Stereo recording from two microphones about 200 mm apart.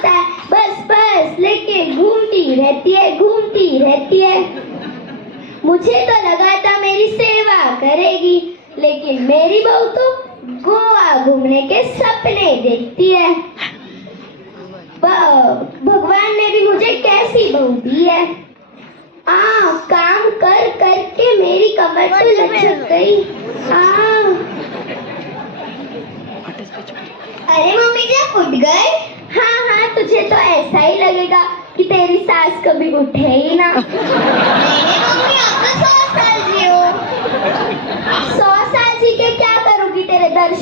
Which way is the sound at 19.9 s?
55° left (ahead or behind).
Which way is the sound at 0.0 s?
50° left (ahead or behind).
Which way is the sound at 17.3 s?
10° left (ahead or behind).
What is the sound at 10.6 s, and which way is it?
A child's voice, 50° left (ahead or behind).